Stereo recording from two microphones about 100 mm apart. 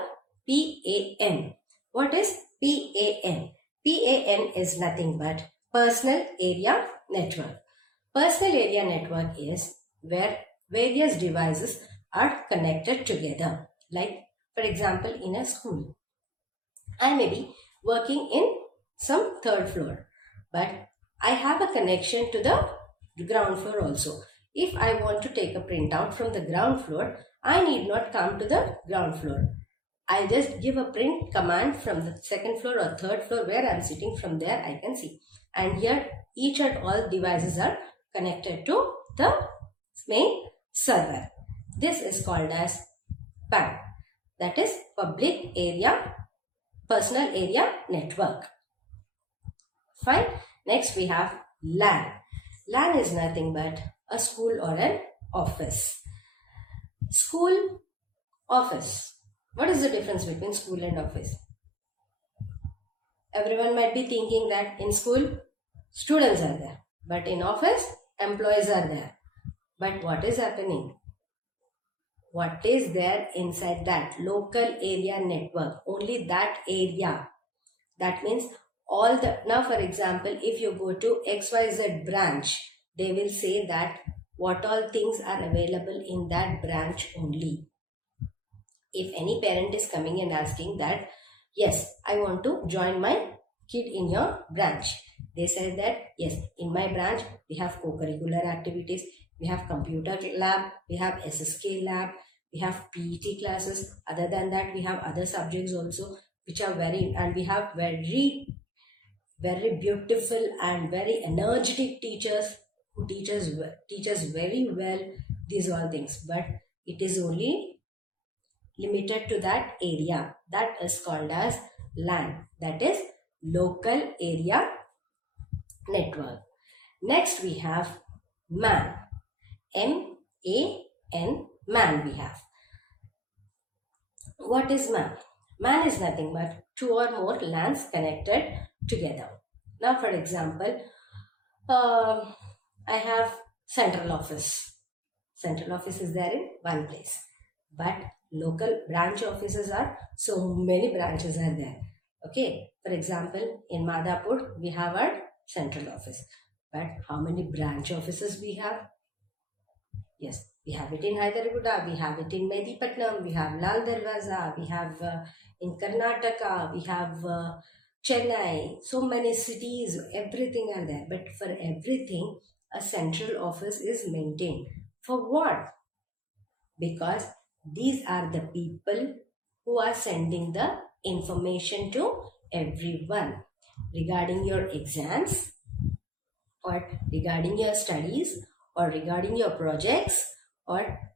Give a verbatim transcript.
P A N. What is P A N? P A N is nothing but Personal Area Network. Personal Area Network is where various devices are connected together. Like for example in a school, I may be working in some third floor, but I have a connection to the ground floor also. If I want to take a printout from the ground floor, I need not come to the ground floor. I'll just give a print command from the second floor or third floor where I'm sitting. From there I can see. And here each and all devices are connected to the main server. This is called as P A N. That is Public Area, Personal Area Network. Fine. Next we have LAN. LAN is nothing but a school or an office. School, office. What is the difference between school and office? Everyone might be thinking that in school, students are there. But in office, employees are there. But what is happening? What is there inside that local area network? Only that area. That means all the, now for example, if you go to X Y Z branch, they will say that what all things are available in that branch only. If any parent is coming and asking that, yes, I want to join my kid in your branch. They say that, yes, in my branch, we have co-curricular activities, we have computer lab, we have S S K lab, we have P E T classes. Other than that, we have other subjects also, which are very, and we have very, very beautiful and very energetic teachers who teach us, teach us very well, these all things. But it is only limited to that area. That is called as LAN. That is Local Area Network. Next we have MAN. M A N. MAN we have. What is MAN? MAN is nothing but two or more LANs connected together. Now for example, uh, I have central office. Central office is there in one place. But local branch offices are, so many branches are there. Okay. For example, in Madhapur, we have our central office. But how many branch offices we have? Yes, we have it in Hyderabad, we have it in Mehdipatnam, we have Lal Darwaza, we have uh, in Karnataka, we have uh, Chennai, so many cities, everything are there. But for everything, a central office is maintained. For what? Because these are the people who are sending the information to everyone regarding your exams or regarding your studies or regarding your projects or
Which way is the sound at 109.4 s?
50° right (ahead or behind).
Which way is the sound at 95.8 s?
50° right (ahead or behind).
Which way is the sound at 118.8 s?
50° right (ahead or behind).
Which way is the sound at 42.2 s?
50° right (ahead or behind).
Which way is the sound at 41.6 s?
50° right (ahead or behind).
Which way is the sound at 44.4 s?
50° right (ahead or behind).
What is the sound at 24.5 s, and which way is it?
A woman's voice, 50° right (ahead or behind).